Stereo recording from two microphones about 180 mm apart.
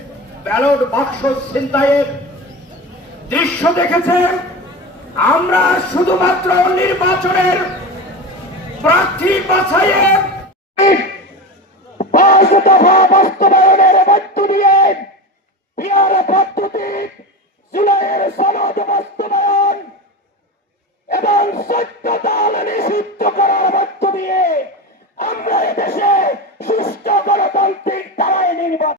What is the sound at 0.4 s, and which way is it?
Speech, 10° left (ahead or behind).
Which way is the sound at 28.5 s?
55° left (ahead or behind).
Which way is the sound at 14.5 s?
55° left (ahead or behind).